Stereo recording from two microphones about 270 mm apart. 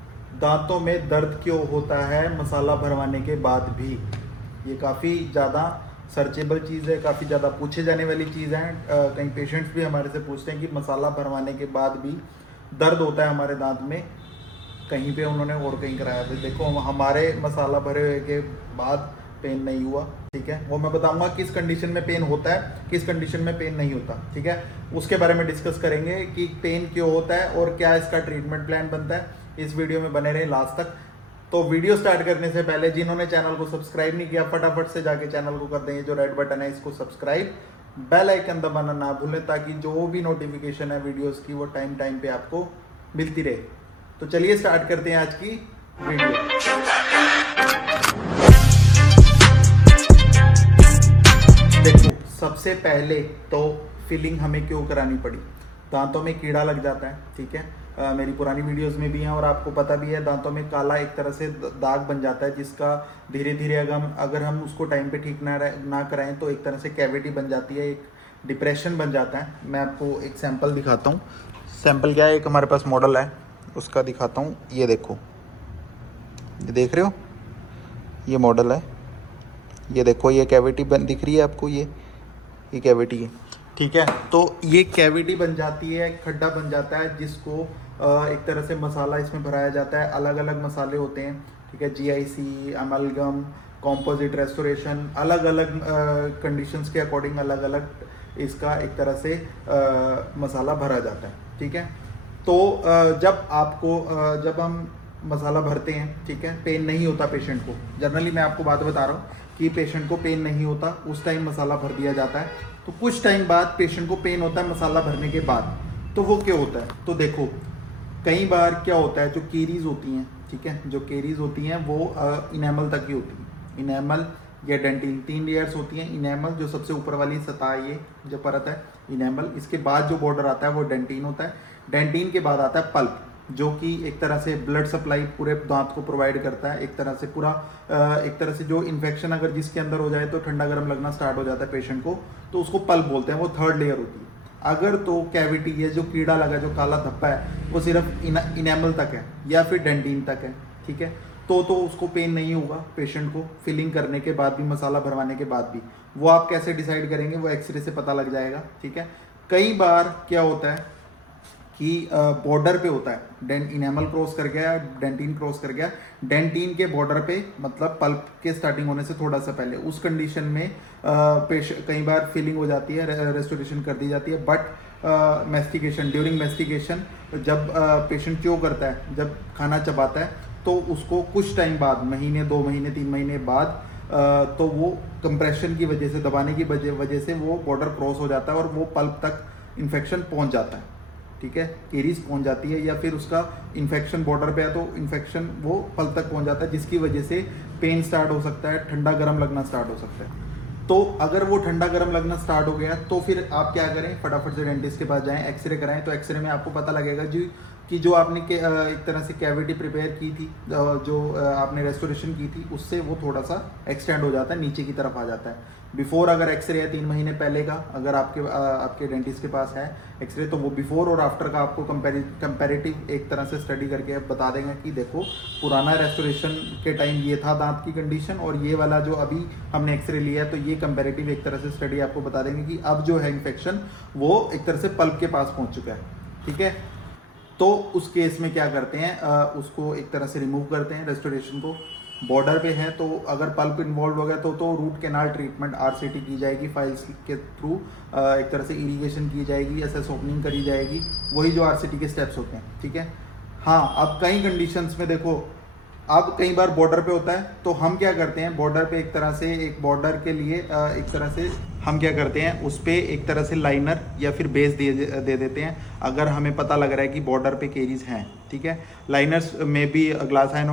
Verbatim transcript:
दांतों में दर्द क्यों होता है मसाला भरवाने के बाद भी? ये काफ़ी ज़्यादा सर्चेबल चीज़ है, काफ़ी ज़्यादा पूछे जाने वाली चीज़ है। कई पेशेंट्स भी हमारे से पूछते हैं कि मसाला भरवाने के बाद भी दर्द होता है हमारे दांत में, कहीं पे उन्होंने और कहीं कराया था। देखो हमारे मसाला भरे हुए के बाद पेन नहीं हुआ, ठीक है। वो मैं बताऊंगा किस कंडीशन में पेन होता है, किस कंडीशन में पेन नहीं होता, ठीक है। उसके बारे में डिस्कस करेंगे कि पेन क्यों होता है और क्या इसका ट्रीटमेंट प्लान बनता है। इस वीडियो में बने रहे लास्ट तक। तो वीडियो स्टार्ट करने से पहले जिन्होंने चैनल को सब्सक्राइब नहीं किया फटाफट से जाके चैनल को कर देंगे, जो रेड बटन है इसको सब्सक्राइब, बेल आइकन दबाना ना भूलें ताकि जो भी नोटिफिकेशन है वीडियोस की वो टाइम टाइम पे आपको मिलती रहे। तो चलिए स्टार्ट करते हैं आज की वीडियो। देखो सबसे पहले तो फिलिंग हमें क्यों करानी पड़ी? दांतों में कीड़ा लग जाता है, ठीक है। आ, मेरी पुरानी वीडियोस में भी हैं और आपको पता भी है, दांतों में काला एक तरह से दाग बन जाता है जिसका धीरे धीरे अगर हम अगर हम उसको टाइम पे ठीक ना ना कराएं तो एक तरह से कैविटी बन जाती है, एक डिप्रेशन बन जाता है। मैं आपको एक सैंपल दिखाता हूँ। सैंपल क्या है, एक हमारे पास मॉडल है उसका दिखाता हूँ। ये देखो, ये देख रहे हो, ये मॉडल है। ये देखो ये कैविटी बन दिख रही है आपको, ये ये कैविटी है, ठीक है। तो ये कैविटी बन जाती है, खड्डा बन जाता है जिसको एक तरह से मसाला इसमें भराया जाता है। अलग अलग मसाले होते हैं, ठीक है। जी आई सी, अमलगम, कॉम्पोजिट रेस्टोरेशन, अलग अलग कंडीशंस के अकॉर्डिंग अलग अलग इसका एक तरह से आ, मसाला भरा जाता है, ठीक है। तो आ, जब आपको आ, जब हम मसाला भरते हैं, ठीक है, पेन नहीं होता पेशेंट को। जनरली मैं आपको बात बता रहा हूँ कि पेशेंट को पेन नहीं होता, उस टाइम मसाला भर दिया जाता है। तो कुछ टाइम बाद पेशेंट को पेन होता है मसाला भरने के बाद। तो वो क्यों होता है? तो देखो कई बार क्या होता है, जो केरीज होती हैं, ठीक है, जो केरीज होती हैं वो इनेमल तक ही होती है। इनेमल या डेंटिन, तीन लेयर्स होती हैं। इनेमल जो सबसे ऊपर वाली सतह, ये जो परत है इनेमल, इसके बाद जो बॉर्डर आता है वो डेंटिन होता है। डेंटिन के बाद आता है पल्प, जो कि एक तरह से ब्लड सप्लाई पूरे दांत को प्रोवाइड करता है। एक तरह से पूरा एक तरह से जो इन्फेक्शन अगर जिसके अंदर हो जाए तो ठंडा गर्म लगना स्टार्ट हो जाता है पेशेंट को, तो उसको पल्प बोलते हैं। वो थर्ड लेयर होती है। अगर तो कैविटी है, जो कीड़ा लगा, जो काला धब्बा है, वो सिर्फ इनेमल तक है या फिर डेंटिन तक है, ठीक है, तो तो उसको पेन नहीं होगा पेशेंट को फिलिंग करने के बाद भी, मसाला भरवाने के बाद भी। वो आप कैसे डिसाइड करेंगे? वो एक्सरे से पता लग जाएगा, ठीक है। कई बार क्या होता है कि बॉर्डर पे होता है, डेंट इनेमल क्रॉस कर गया, डेंटिन क्रॉस कर गया, डेंटिन के बॉर्डर पे, मतलब पल्प के स्टार्टिंग होने से थोड़ा सा पहले, उस कंडीशन में पेश कई बार फिलिंग हो जाती है, रेस्टोरेशन कर दी जाती है। बट मैस्टिकेशन, ड्यूरिंग मैस्टिकेशन जब पेशेंट च्यो करता है, जब खाना चबाता है, तो उसको कुछ टाइम बाद, महीने दो महीने तीन महीने बाद, तो वो कंप्रेशन की वजह से, दबाने की वजह से वो बॉर्डर क्रॉस हो जाता है और वो पल्प तक इन्फेक्शन पहुँच जाता है, ठीक है, केरीज पहुंच जाती है, या फिर उसका इन्फेक्शन बॉर्डर पे है तो इन्फेक्शन वो पल्प तक पहुंच जाता है, जिसकी वजह से पेन स्टार्ट हो सकता है, ठंडा गर्म लगना स्टार्ट हो सकता है। तो अगर वो ठंडा गर्म लगना स्टार्ट हो गया तो फिर आप क्या करें? फटाफट से डेंटिस्ट के पास जाएं, एक्सरे कराएं। तो एक्सरे में आपको पता लगेगा जी कि जो आपने एक तरह से कैविटी प्रिपेयर की थी, जो आपने रेस्टोरेशन की थी, उससे वो थोड़ा सा एक्सटेंड हो जाता है, नीचे की तरफ आ जाता है। बिफोर अगर एक्सरे है तीन महीने पहले का, अगर आपके आपके डेंटिस्ट के पास है एक्सरे, तो वो बिफोर और आफ्टर का आपको कंपैरेटिव एक तरह से स्टडी करके बता देंगे कि देखो पुराना रेस्टोरेशन के टाइम ये था दांत की कंडीशन, और ये वाला जो अभी हमने एक्सरे लिया है, तो ये कंपैरेटिव एक तरह से स्टडी आपको बता देंगे कि अब जो है इन्फेक्शन वो एक तरह से पल्प के पास पहुँच चुका है, ठीक है। तो उस केस में क्या करते हैं, आ, उसको एक तरह से रिमूव करते हैं रेस्टोरेशन को। बॉर्डर पे है तो अगर पल्प इन्वॉल्व हो गया तो तो रूट कैनाल ट्रीटमेंट आरसीटी की जाएगी, फाइल्स के थ्रू एक तरह से इरिगेशन की जाएगी, एसएस ओपनिंग करी जाएगी, वही जो आरसीटी के स्टेप्स होते हैं, ठीक है। हाँ, अब कई कंडीशंस में देखो, अब कई बार बॉर्डर पे होता है तो हम क्या करते हैं, बॉर्डर पे एक तरह से एक बॉर्डर के लिए एक तरह से हम क्या करते हैं, उस पर एक तरह से लाइनर या फिर बेस दे दे देते हैं, अगर हमें पता लग रहा है कि बॉर्डर पे केरीज हैं, ठीक है। लाइनर्स में भी ग्लास आयनों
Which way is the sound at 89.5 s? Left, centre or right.
Centre.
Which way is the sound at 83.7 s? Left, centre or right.
Left.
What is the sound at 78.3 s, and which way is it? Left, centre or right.
A man's voice, centre.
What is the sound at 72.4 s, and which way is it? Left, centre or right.
A man's voice, centre.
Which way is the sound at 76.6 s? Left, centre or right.
Centre.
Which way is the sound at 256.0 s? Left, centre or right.
Centre.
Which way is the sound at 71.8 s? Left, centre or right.
Left.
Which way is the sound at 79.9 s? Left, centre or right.
Centre.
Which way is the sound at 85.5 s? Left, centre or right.
Centre.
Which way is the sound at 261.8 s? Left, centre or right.
Centre.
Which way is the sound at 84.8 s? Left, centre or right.
Left.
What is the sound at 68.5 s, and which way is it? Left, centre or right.
Speech, centre.